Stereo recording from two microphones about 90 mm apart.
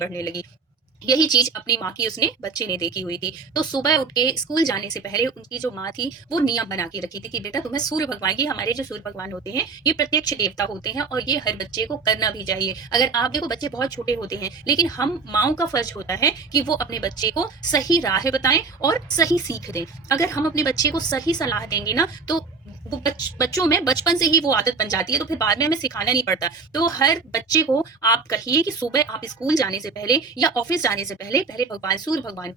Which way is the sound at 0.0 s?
35° left (ahead or behind).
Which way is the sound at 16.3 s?
45° left (ahead or behind).